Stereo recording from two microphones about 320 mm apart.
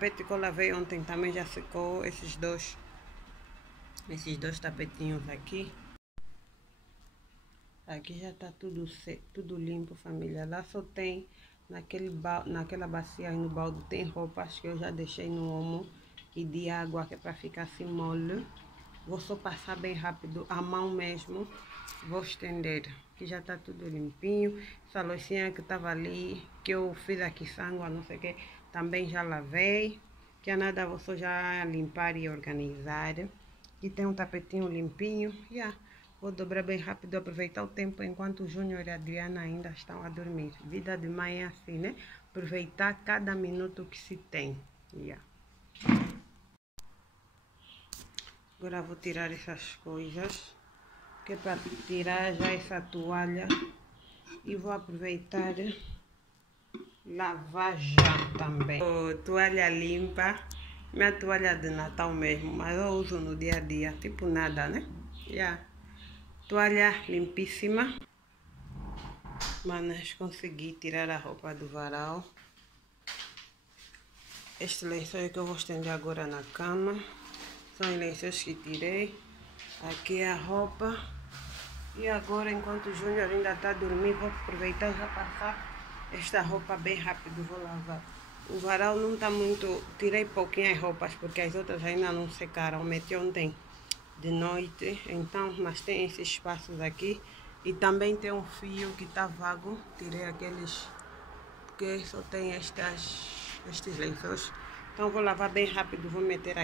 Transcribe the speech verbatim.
tapete que eu lavei ontem também já secou. Esses dois esses dois tapetinhos aqui aqui já tá tudo tudo limpo, família. Lá só tem naquele ba naquela bacia aí no balde tem roupas que eu já deixei no omo e de água, que é para ficar assim mole. Vou só passar bem rápido a mão mesmo, vou estender, que já tá tudo limpinho. Essa loucinha que tava ali, que eu fiz aqui sangue, não sei o que, também já lavei. Que a nada, vou só já limpar e organizar. E tem um tapetinho limpinho. Yeah. Vou dobrar bem rápido, aproveitar o tempo enquanto o Júnior e a Adriana ainda estão a dormir. Vida de mãe é assim, né? Aproveitar cada minuto que se tem. Yeah. Agora vou tirar essas coisas, que é para tirar já essa toalha. E vou aproveitar lavar já também. Oh, toalha limpa, minha toalha de Natal mesmo, mas eu uso no dia a dia, tipo nada, né? Yeah. Toalha limpíssima. Mas consegui tirar a roupa do varal. Este lençol é que eu vou estender agora na cama. São os lençóis que tirei. Aqui é a roupa. E agora, enquanto o Júnior ainda está dormindo, vou aproveitar e já passar esta roupa bem rápido. Vou lavar. O varal não está muito... Tirei pouquinhas roupas, porque as outras ainda não secaram. Meti ontem de noite. Então, mas tem esses espaços aqui. E também tem um fio que está vago. Tirei aqueles que só tem estas, estes lençóis. Então, vou lavar bem rápido. Vou meter aqui.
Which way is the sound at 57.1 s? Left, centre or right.
Centre.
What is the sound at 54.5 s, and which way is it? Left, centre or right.
Speech, centre.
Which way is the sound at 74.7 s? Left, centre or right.
Centre.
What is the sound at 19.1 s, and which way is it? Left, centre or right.
Speech, centre.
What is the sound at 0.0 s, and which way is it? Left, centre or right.
Speech, centre.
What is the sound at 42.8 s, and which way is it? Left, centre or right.
Speech, centre.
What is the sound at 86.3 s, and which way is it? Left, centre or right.
Speech, right.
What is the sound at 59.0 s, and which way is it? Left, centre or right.
Speech, centre.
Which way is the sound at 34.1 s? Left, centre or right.
Centre.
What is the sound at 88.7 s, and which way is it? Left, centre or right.
Speech, centre.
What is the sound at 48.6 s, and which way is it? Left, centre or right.
Speech, centre.